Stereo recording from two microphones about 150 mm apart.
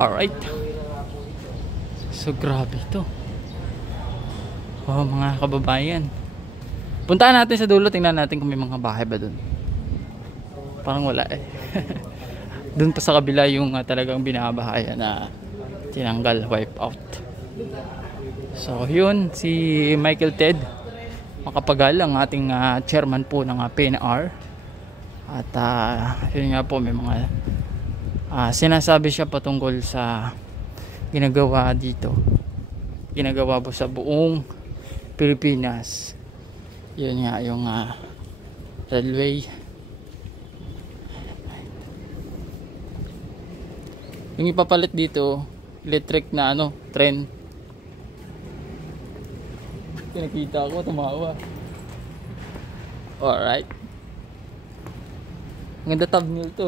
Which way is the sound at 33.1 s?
15° right (ahead or behind).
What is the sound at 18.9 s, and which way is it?
Speech, 10° right (ahead or behind).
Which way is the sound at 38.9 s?
35° right (ahead or behind).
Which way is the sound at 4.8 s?
10° right (ahead or behind).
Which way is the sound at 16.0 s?
10° right (ahead or behind).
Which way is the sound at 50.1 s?
30° right (ahead or behind).